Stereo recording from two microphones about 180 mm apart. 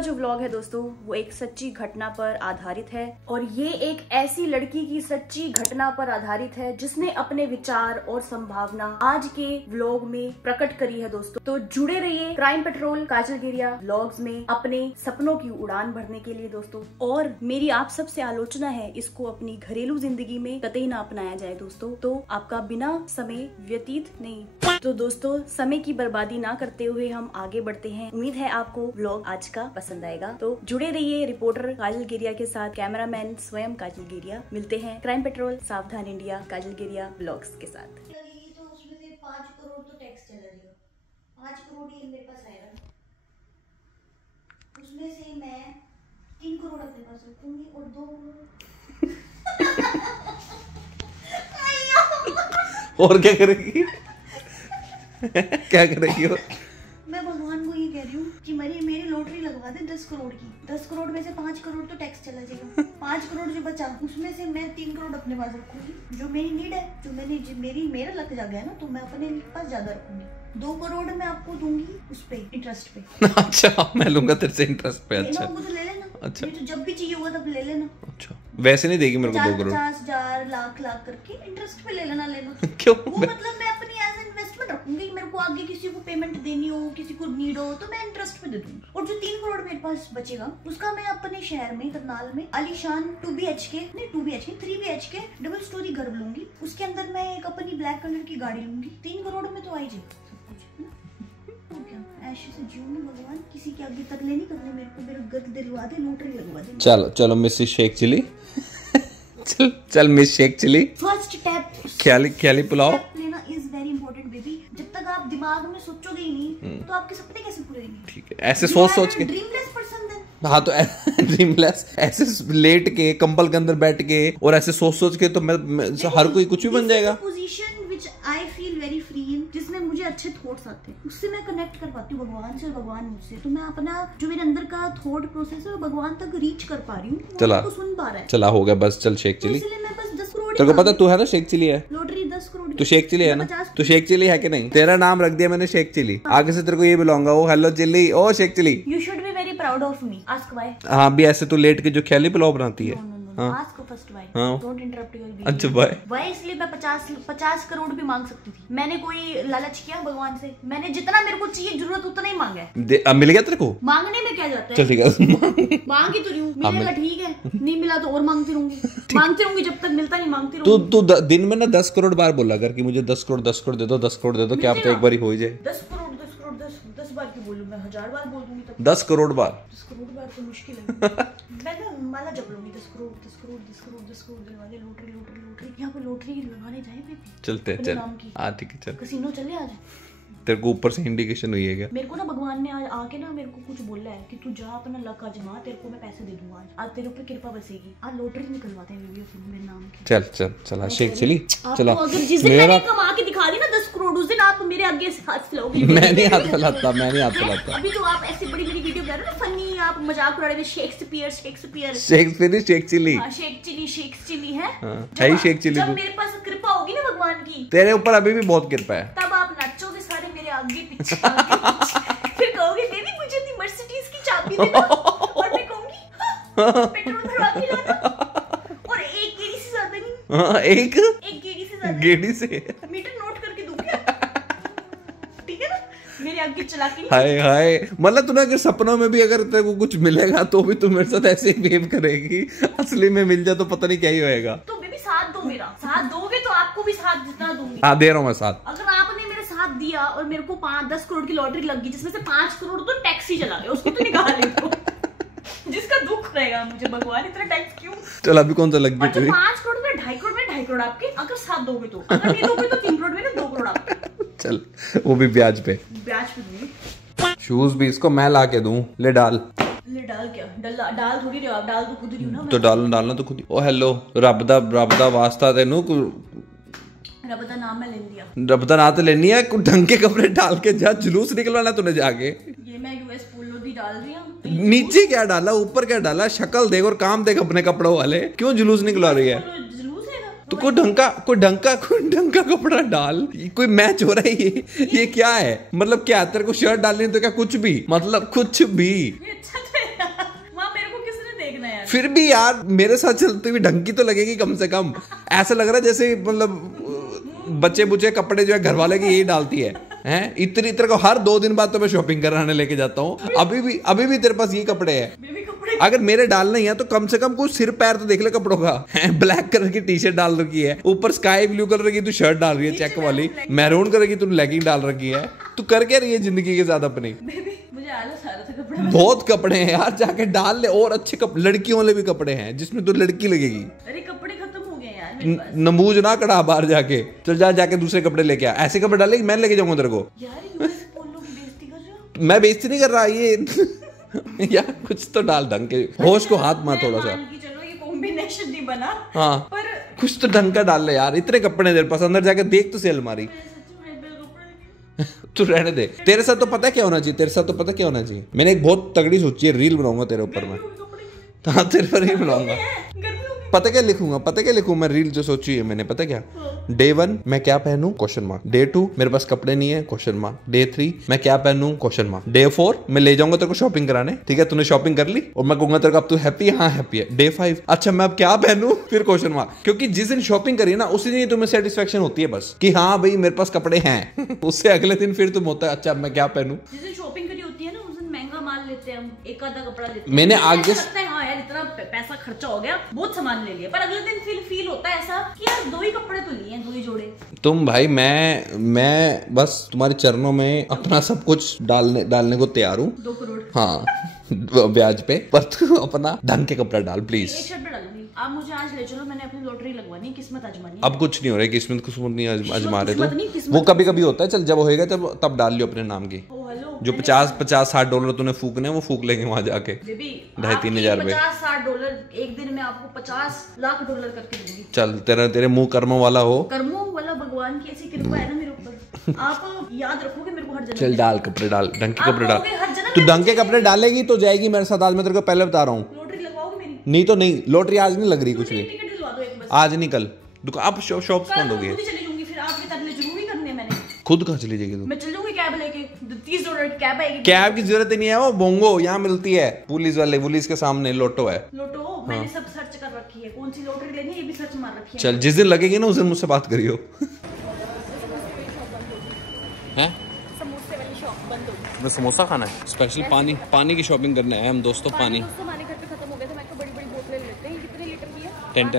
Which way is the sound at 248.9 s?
20° right (ahead or behind).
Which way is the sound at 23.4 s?
Centre (ahead or behind).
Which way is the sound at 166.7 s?
20° right (ahead or behind).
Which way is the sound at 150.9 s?
10° right (ahead or behind).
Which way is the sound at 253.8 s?
35° right (ahead or behind).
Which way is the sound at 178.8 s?
15° right (ahead or behind).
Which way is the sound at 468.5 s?
35° left (ahead or behind).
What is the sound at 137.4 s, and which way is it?
Speech, 15° right (ahead or behind).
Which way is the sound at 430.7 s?
10° right (ahead or behind).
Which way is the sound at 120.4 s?
25° right (ahead or behind).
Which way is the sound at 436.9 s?
35° right (ahead or behind).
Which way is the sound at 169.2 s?
25° right (ahead or behind).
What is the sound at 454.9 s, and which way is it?
A woman's voice, 5° right (ahead or behind).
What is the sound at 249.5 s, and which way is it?
A woman's voice, 10° right (ahead or behind).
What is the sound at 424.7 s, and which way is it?
Speech, 20° right (ahead or behind).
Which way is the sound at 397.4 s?
5° right (ahead or behind).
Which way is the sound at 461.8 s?
15° left (ahead or behind).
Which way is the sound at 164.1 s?
30° right (ahead or behind).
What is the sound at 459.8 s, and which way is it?
A man's voice, 35° left (ahead or behind).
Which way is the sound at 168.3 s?
55° right (ahead or behind).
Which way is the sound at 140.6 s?
35° right (ahead or behind).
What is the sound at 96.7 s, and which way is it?
Speech, 15° right (ahead or behind).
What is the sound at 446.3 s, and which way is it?
A woman's voice, 5° right (ahead or behind).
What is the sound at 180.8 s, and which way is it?
Speech, 10° right (ahead or behind).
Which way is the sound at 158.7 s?
10° right (ahead or behind).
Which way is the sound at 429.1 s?
10° right (ahead or behind).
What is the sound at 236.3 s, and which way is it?
Speech, 10° right (ahead or behind).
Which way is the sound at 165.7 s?
45° right (ahead or behind).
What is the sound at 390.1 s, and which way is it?
Speech, 25° right (ahead or behind).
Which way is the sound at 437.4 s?
25° right (ahead or behind).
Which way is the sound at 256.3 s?
10° right (ahead or behind).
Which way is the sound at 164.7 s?
45° right (ahead or behind).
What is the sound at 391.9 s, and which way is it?
A woman's voice, 5° right (ahead or behind).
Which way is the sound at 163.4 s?
30° right (ahead or behind).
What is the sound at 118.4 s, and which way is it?
Speech, 5° right (ahead or behind).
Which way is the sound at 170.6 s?
35° right (ahead or behind).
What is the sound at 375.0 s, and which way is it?
A man's voice, 20° right (ahead or behind).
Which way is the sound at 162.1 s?
15° right (ahead or behind).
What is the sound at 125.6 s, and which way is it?
A man's voice, 30° right (ahead or behind).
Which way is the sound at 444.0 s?
5° right (ahead or behind).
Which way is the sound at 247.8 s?
10° right (ahead or behind).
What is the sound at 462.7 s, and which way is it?
A man's voice, 35° left (ahead or behind).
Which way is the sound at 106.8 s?
30° right (ahead or behind).